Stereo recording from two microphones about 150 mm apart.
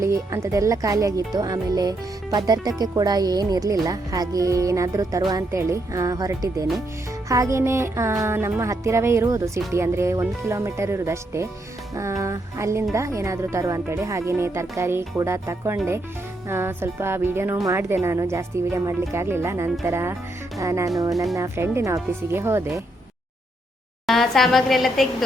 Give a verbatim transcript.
ಅಂಥದ್ದೆಲ್ಲ ಖಾಲಿಯಾಗಿತ್ತು. ಆಮೇಲೆ ಪದಾರ್ಥಕ್ಕೆ ಕೂಡ ಏನಿರಲಿಲ್ಲ, ಹಾಗೆ ಏನಾದರೂ ತರುವ ಅಂತೇಳಿ ಹೊರಟಿದ್ದೇನೆ. ಹಾಗೆಯೇ ನಮ್ಮ ಹತ್ತಿರವೇ ಇರುವುದು ಸಿಟಿ, ಅಂದರೆ ಒಂದು ಕಿಲೋಮೀಟರ್ ಇರುವುದಷ್ಟೇ. ಅಲ್ಲಿಂದ ಏನಾದರೂ ತರುವ ಅಂತೇಳಿ ಹಾಗೆಯೇ ತರಕಾರಿ ಕೂಡ ತಗೊಂಡೆ. ಸ್ವಲ್ಪ ವೀಡಿಯೋನೂ ಮಾಡಿದೆ, ನಾನು ಜಾಸ್ತಿ ವೀಡಿಯೋ ಮಾಡಲಿಕ್ಕೆ ಆಗಲಿಲ್ಲ. ನಂತರ ನಾನು ನನ್ನ ಫ್ರೆಂಡಿನ ಆಫೀಸಿಗೆ ಹೋದೆ. ಸಾಮಗ್ರಿ ಎಲ್ಲ ತೆಗೆದು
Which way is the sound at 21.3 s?
20° right (ahead or behind).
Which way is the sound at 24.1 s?
Centre (ahead or behind).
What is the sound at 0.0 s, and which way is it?
Speech, 20° right (ahead or behind).